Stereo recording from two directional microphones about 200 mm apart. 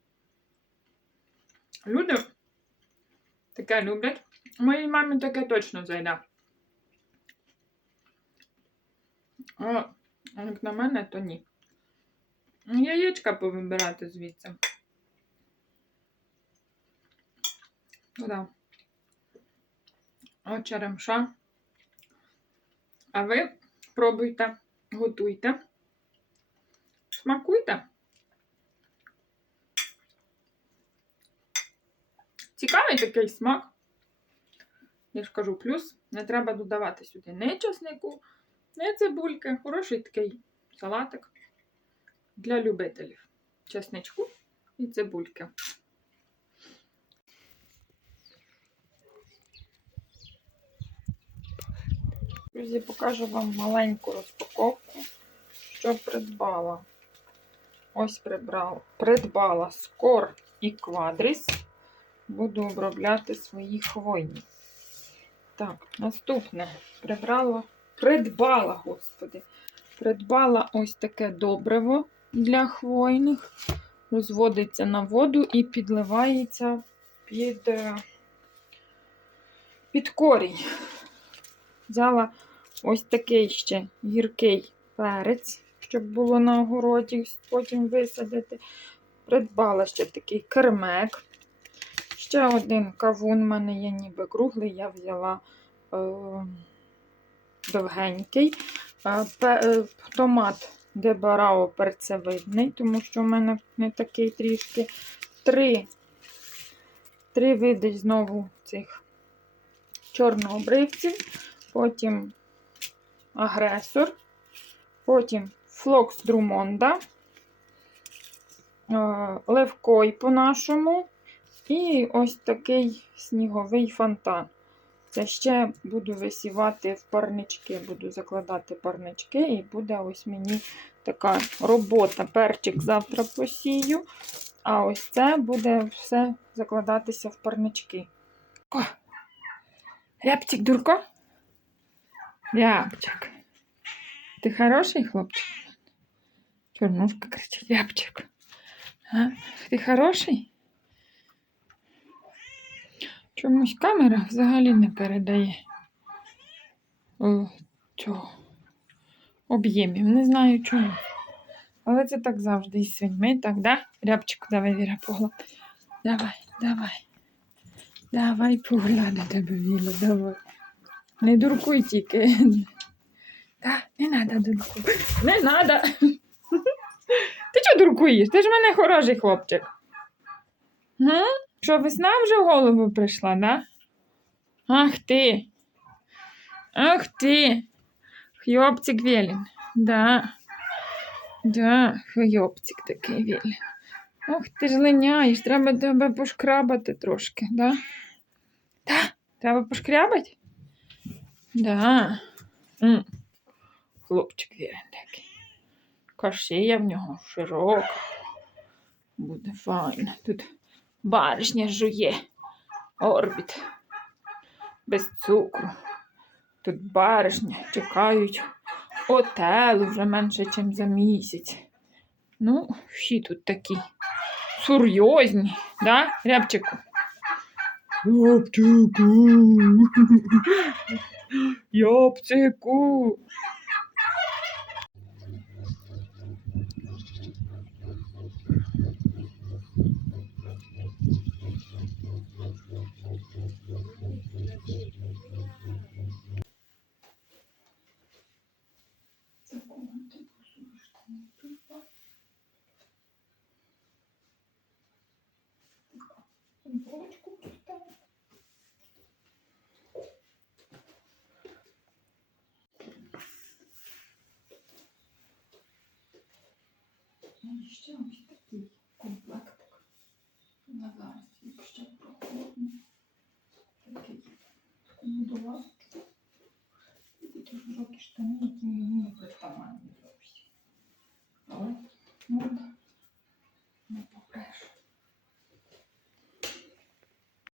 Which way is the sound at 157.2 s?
Centre (ahead or behind).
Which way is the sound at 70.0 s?
25° left (ahead or behind).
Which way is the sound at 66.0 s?
Centre (ahead or behind).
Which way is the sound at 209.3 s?
10° right (ahead or behind).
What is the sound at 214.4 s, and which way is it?
Fowl, 5° right (ahead or behind).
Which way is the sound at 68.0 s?
20° left (ahead or behind).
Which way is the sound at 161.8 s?
5° right (ahead or behind).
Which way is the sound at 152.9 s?
Centre (ahead or behind).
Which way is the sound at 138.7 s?
10° right (ahead or behind).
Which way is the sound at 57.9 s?
10° right (ahead or behind).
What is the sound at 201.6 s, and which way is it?
Speech, centre (ahead or behind).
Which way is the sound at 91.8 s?
30° right (ahead or behind).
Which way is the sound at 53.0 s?
5° left (ahead or behind).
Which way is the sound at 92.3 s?
10° right (ahead or behind).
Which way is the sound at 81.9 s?
10° right (ahead or behind).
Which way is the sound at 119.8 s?
10° right (ahead or behind).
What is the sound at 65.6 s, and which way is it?
Speech, 15° right (ahead or behind).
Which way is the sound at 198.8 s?
Centre (ahead or behind).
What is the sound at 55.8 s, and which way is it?
Speech, centre (ahead or behind).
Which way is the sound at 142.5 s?
10° right (ahead or behind).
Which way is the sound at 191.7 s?
Centre (ahead or behind).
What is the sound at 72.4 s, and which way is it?
Speech, 25° left (ahead or behind).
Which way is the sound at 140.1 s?
10° right (ahead or behind).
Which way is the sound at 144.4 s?
10° right (ahead or behind).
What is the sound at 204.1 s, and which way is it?
Speech, 5° right (ahead or behind).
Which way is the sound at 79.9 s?
15° left (ahead or behind).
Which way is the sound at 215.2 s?
20° right (ahead or behind).